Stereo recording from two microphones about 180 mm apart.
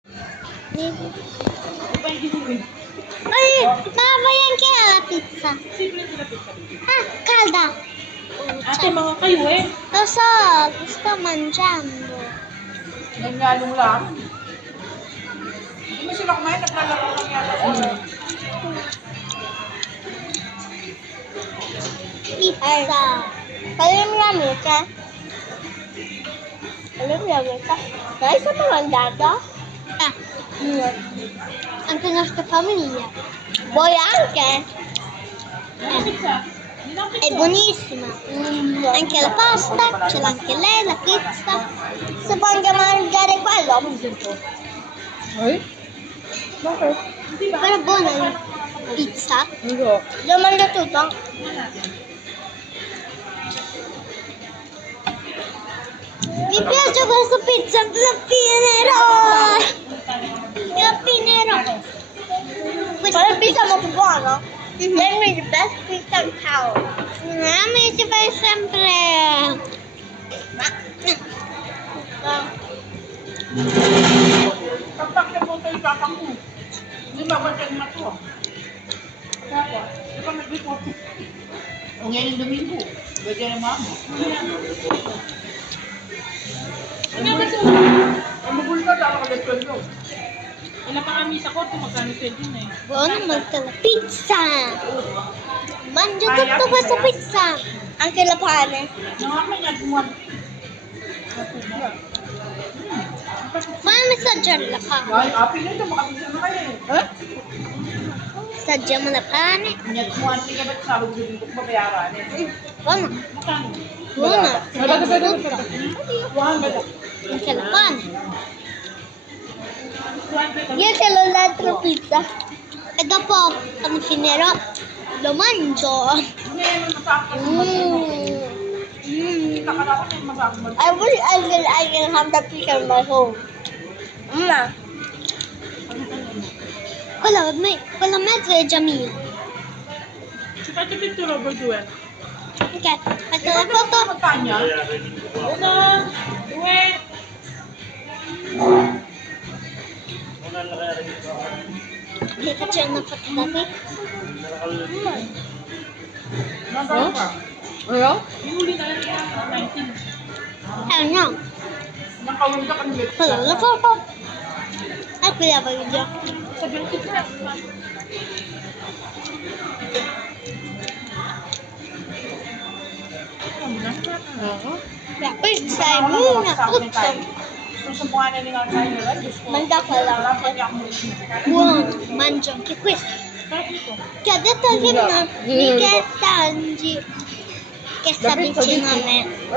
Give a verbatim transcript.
Ay, nabayan kaya pizza. Ha, kalda. Ate, mga kayo eh. Gusto, gusto man jumbo. Nangyalong lang. Hindi mo sila kumain, naglalaro lang yata. Pizza. Kalim namin ka. Kalim namin ka. Dahil sa mga dada. Ah. Anche la nostra famiglia. Vuoi anche? Eh. È buonissima. Mm. Anche la pasta, ce l'ha anche lei, la pizza. Se può anche mangiare quello. Eh? Okay. Però è buona la pizza. No. Lo mangio tutto? Mi piace questa pizza flappinerò. Flappinerò. Questa è pizza molto buona. Mm-hmm. Let me the best pizza in town. A me ci fai sempre. Kapag na po tayo kakang mo. Hindi mawagyan na ito. Kaya, di ba nag-report? Ang yan yung Domingo. Bagyan na mama. Ano ba ito? Ang magul ka, dala ka ng twelve yun. Wala pa kami sa koto, magkano twelve yun eh. Buono molto la pizza! Mangio tutto questa pizza! Anche la pane. No, a me ne aggiungo. Fammi assaggiare la pane. Dai, api na ito, makapisa na kayo eh. Eh? Assaggiamo la pane. Nagmuanti ka ba't sabi ko dito kung mabayaran eh? Buona. Magkano? Buona. Tutta. Anche la pane. Io ce l'ho l'altra pizza. E dopo, quando finirò, lo mangio. Mm. Mm. I wish I can, I can have that pizza in my home. Mamma. Quella, quella mezzo è già mia. Ci faccio pittura per due. Ok, faccio la foto. Uno, due. Che faccio una foto da qui? Oh? Eh no. Allora la foto. E qui la voglio. La pizza è buona tutta. Mangia quella. Buono, mangio anche questo. Che ha detto che non mica Sangi che sta vicino a me.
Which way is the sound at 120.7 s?
15° left (ahead or behind).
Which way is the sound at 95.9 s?
10° left (ahead or behind).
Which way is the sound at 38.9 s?
15° left (ahead or behind).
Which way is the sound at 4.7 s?
45° left (ahead or behind).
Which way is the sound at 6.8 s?
45° left (ahead or behind).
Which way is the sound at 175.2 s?
5° left (ahead or behind).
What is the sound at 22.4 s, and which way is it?
A child's voice, 10° left (ahead or behind).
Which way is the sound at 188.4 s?
10° right (ahead or behind).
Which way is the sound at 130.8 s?
25° left (ahead or behind).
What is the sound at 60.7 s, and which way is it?
A child's voice, 15° left (ahead or behind).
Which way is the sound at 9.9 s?
10° left (ahead or behind).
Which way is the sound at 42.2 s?
20° left (ahead or behind).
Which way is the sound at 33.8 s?
25° left (ahead or behind).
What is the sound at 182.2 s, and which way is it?
A child's voice, 5° left (ahead or behind).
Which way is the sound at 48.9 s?
15° left (ahead or behind).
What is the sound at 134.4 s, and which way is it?
A child's voice, 10° left (ahead or behind).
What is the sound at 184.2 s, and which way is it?
A child's voice, 15° left (ahead or behind).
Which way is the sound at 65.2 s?
Centre (ahead or behind).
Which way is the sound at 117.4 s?
20° left (ahead or behind).